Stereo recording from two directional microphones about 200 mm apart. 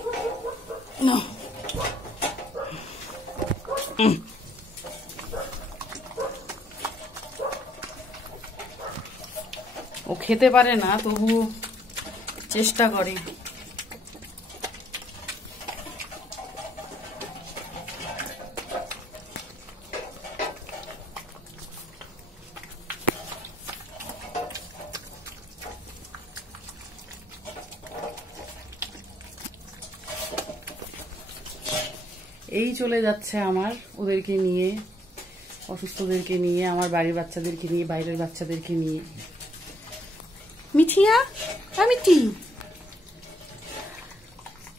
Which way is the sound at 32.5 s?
15° right (ahead or behind).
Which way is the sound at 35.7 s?
20° right (ahead or behind).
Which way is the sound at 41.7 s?
Centre (ahead or behind).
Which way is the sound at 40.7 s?
5° left (ahead or behind).